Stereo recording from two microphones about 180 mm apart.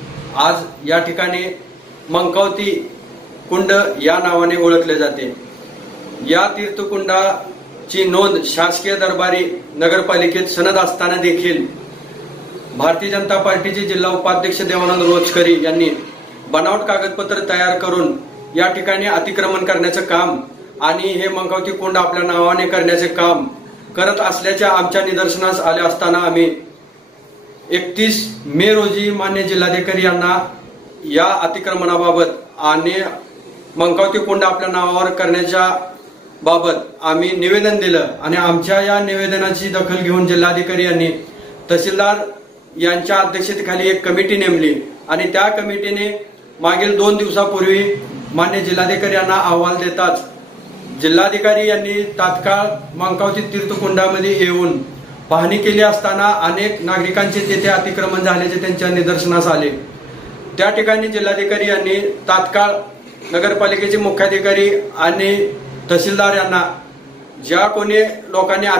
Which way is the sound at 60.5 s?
5° left (ahead or behind).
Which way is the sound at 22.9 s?
5° left (ahead or behind).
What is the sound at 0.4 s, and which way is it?
A man's voice, 5° left (ahead or behind).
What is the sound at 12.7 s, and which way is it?
A man's voice, 5° left (ahead or behind).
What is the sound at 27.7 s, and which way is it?
A man's voice, 5° left (ahead or behind).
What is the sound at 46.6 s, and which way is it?
Speech, 5° left (ahead or behind).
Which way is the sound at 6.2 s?
5° left (ahead or behind).